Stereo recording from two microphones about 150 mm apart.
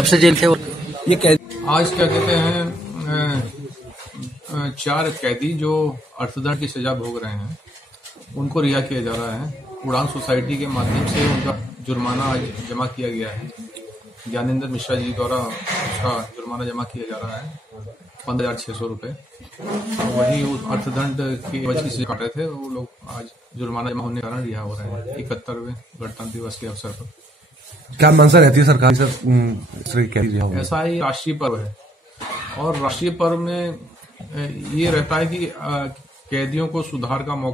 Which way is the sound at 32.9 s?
Centre (ahead or behind).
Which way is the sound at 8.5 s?
5° left (ahead or behind).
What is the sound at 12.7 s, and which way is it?
Speech, 5° left (ahead or behind).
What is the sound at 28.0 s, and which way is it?
A man's voice, 90° right.